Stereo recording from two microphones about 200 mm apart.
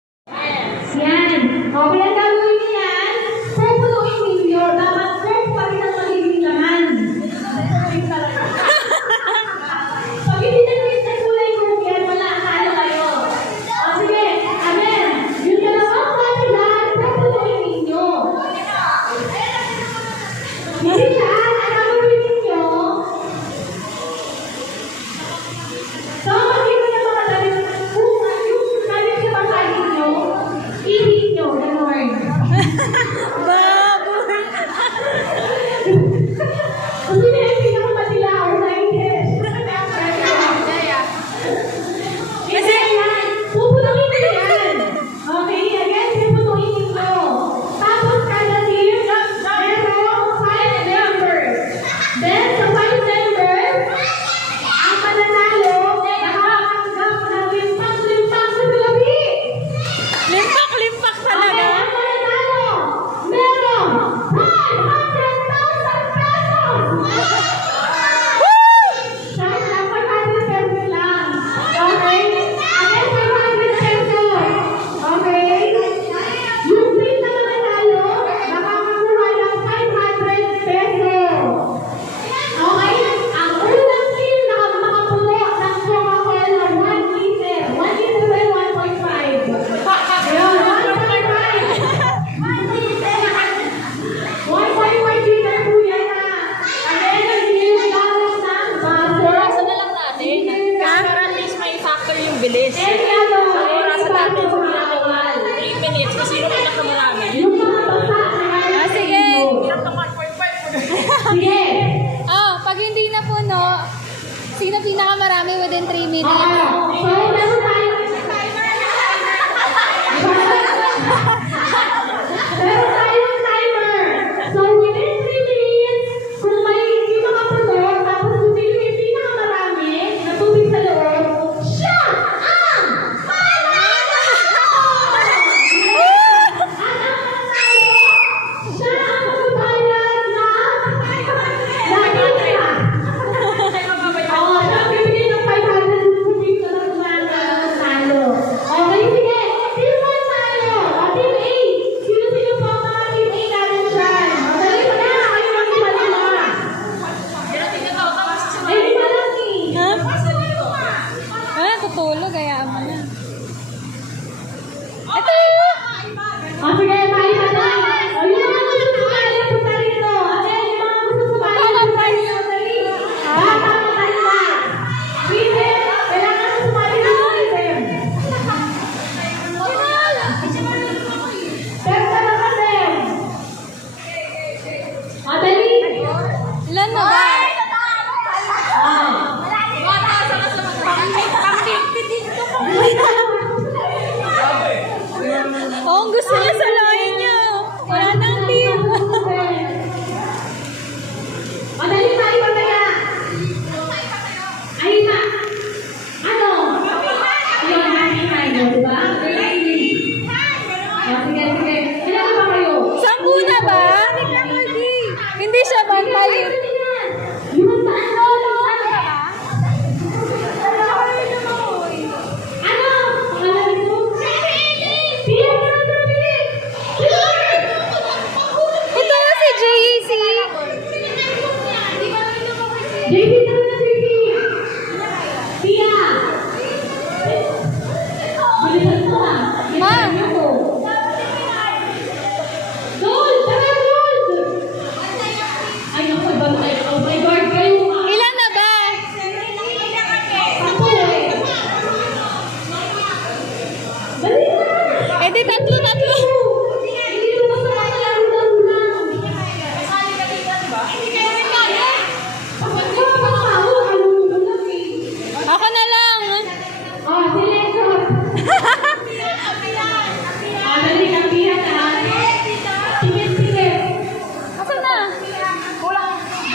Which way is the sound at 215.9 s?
15° right (ahead or behind).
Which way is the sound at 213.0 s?
35° right (ahead or behind).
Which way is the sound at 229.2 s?
45° right (ahead or behind).